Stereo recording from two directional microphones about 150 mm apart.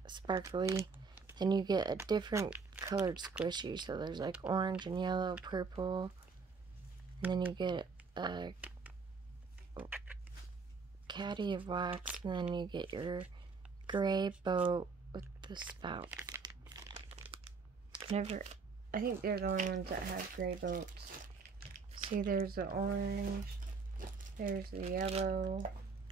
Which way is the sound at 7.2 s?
10° right (ahead or behind).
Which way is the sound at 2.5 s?
10° right (ahead or behind).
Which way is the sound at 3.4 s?
30° right (ahead or behind).